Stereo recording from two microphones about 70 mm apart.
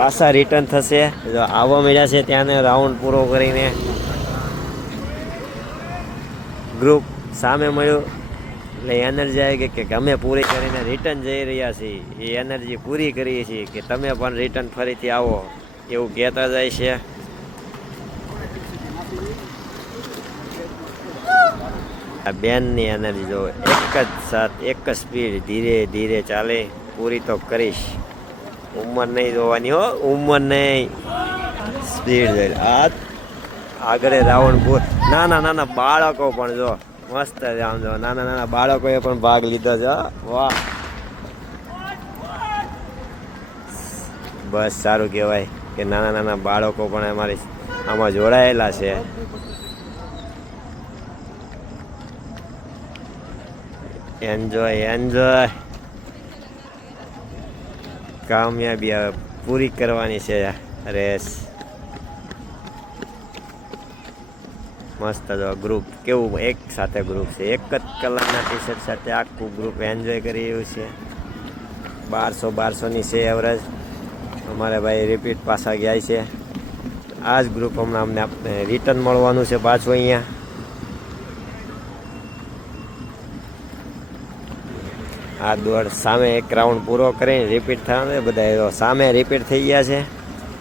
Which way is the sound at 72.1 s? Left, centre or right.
Left.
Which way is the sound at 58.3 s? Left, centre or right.
Left.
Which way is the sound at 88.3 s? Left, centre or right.
Left.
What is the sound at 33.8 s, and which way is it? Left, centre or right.
Speech, left.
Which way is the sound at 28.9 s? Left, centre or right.
Left.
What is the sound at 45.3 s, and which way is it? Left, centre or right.
Speech, left.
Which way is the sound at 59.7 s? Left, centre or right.
Centre.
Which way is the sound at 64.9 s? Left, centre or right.
Left.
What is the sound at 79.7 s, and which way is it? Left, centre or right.
Speech, left.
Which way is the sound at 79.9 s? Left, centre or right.
Left.